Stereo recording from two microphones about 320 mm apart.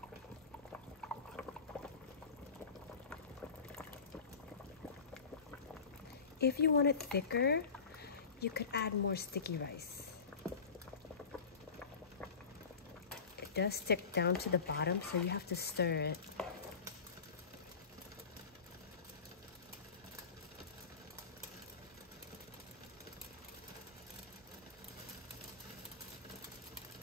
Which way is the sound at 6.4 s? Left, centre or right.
Left.